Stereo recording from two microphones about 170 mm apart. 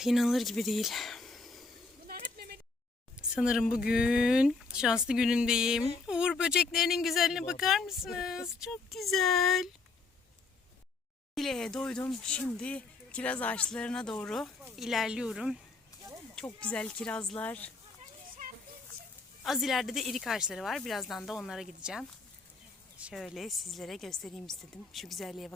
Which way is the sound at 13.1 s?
10° left (ahead or behind).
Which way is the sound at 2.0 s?
65° right (ahead or behind).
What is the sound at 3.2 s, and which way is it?
Speech, 5° right (ahead or behind).